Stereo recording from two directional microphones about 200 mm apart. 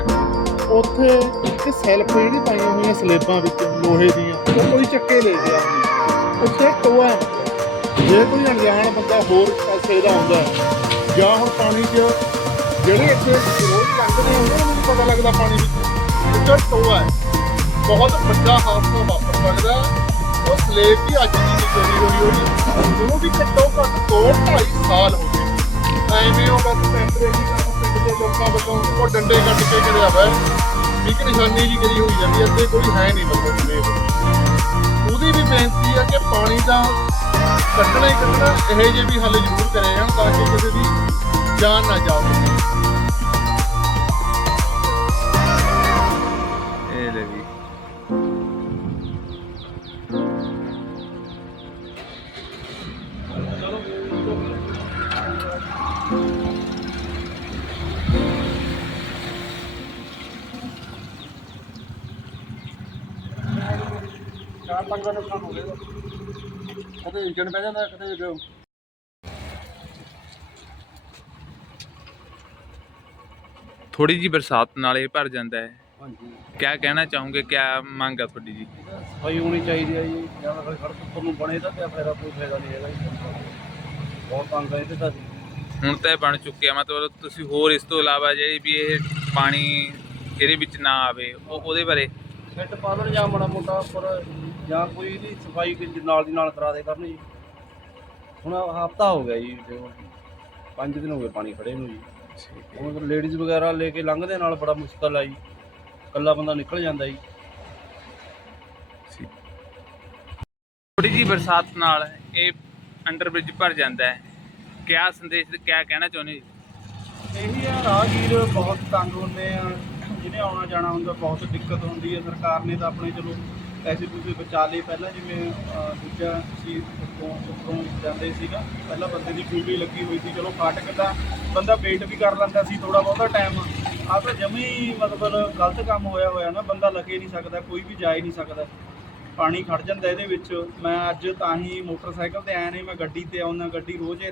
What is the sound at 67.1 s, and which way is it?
Speech, 25° right (ahead or behind).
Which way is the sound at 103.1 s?
30° right (ahead or behind).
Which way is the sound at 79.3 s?
30° right (ahead or behind).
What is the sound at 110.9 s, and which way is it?
Speech, 15° right (ahead or behind).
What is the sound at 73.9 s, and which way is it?
Speech, centre (ahead or behind).